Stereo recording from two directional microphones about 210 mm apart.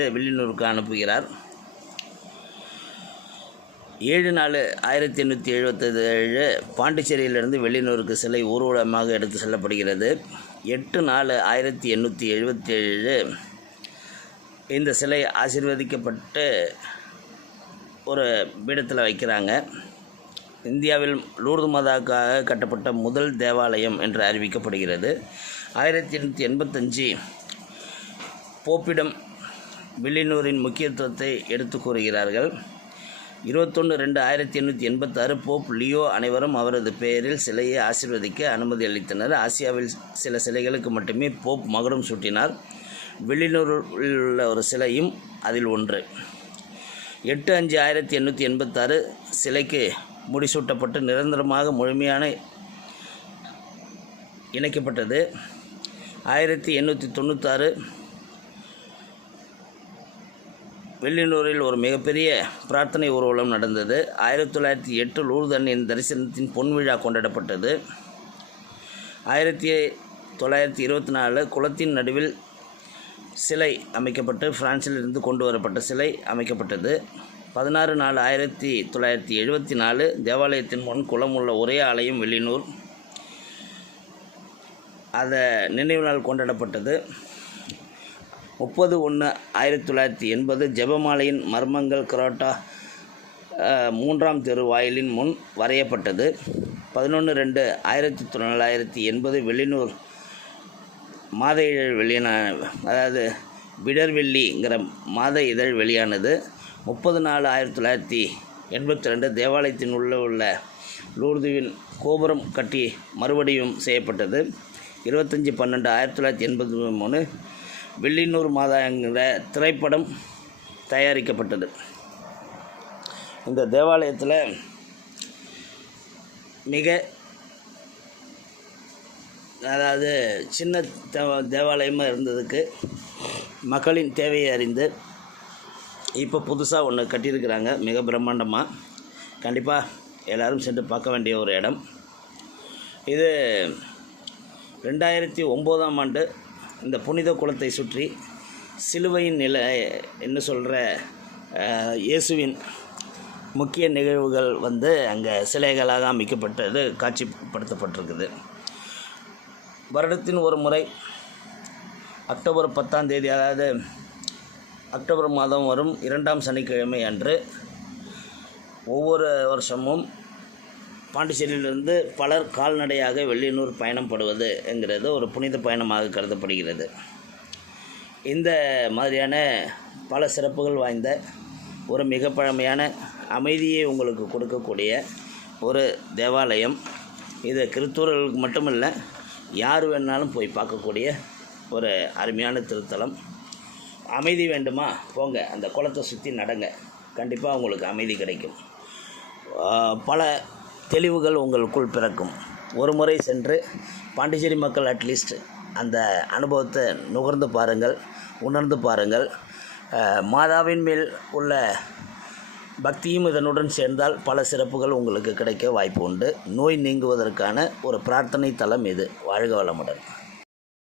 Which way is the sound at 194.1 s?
45° left (ahead or behind).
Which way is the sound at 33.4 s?
55° left (ahead or behind).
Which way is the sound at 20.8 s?
55° left (ahead or behind).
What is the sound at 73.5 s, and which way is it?
A man's voice, 55° left (ahead or behind).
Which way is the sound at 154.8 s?
50° left (ahead or behind).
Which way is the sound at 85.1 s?
50° left (ahead or behind).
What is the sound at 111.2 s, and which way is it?
Speech, 45° left (ahead or behind).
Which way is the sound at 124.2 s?
40° left (ahead or behind).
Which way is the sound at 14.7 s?
55° left (ahead or behind).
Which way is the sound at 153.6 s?
55° left (ahead or behind).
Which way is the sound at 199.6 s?
35° left (ahead or behind).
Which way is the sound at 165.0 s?
55° left (ahead or behind).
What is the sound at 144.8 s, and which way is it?
Speech, 50° left (ahead or behind).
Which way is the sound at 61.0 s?
50° left (ahead or behind).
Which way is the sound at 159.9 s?
55° left (ahead or behind).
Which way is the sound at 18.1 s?
55° left (ahead or behind).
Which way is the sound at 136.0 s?
55° left (ahead or behind).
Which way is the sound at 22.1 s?
55° left (ahead or behind).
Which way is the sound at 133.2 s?
30° left (ahead or behind).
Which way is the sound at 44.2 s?
50° left (ahead or behind).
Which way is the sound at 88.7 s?
45° left (ahead or behind).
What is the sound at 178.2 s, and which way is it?
Speech, 45° left (ahead or behind).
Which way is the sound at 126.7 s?
55° left (ahead or behind).